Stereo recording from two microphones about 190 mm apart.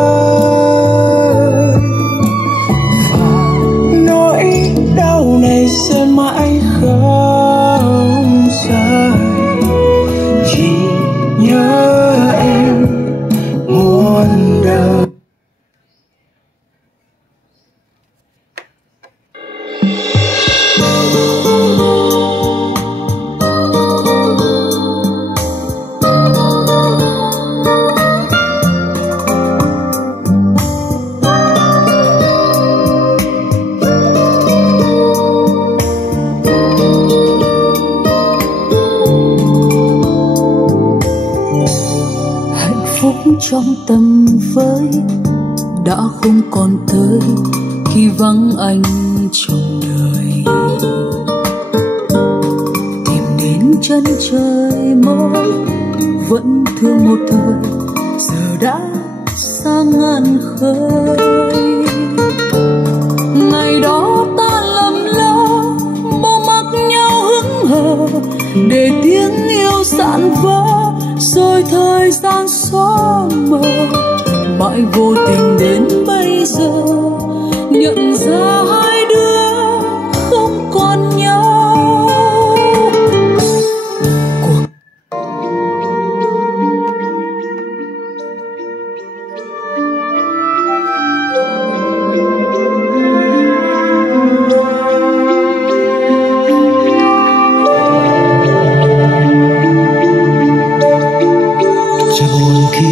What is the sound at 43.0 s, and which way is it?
Music, 5° left (ahead or behind).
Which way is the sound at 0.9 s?
25° left (ahead or behind).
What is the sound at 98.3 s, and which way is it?
Music, 30° right (ahead or behind).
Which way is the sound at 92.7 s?
15° left (ahead or behind).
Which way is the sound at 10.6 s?
10° right (ahead or behind).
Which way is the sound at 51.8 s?
10° left (ahead or behind).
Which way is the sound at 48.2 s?
10° left (ahead or behind).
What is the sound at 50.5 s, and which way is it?
Music, 10° left (ahead or behind).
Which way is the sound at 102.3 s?
Centre (ahead or behind).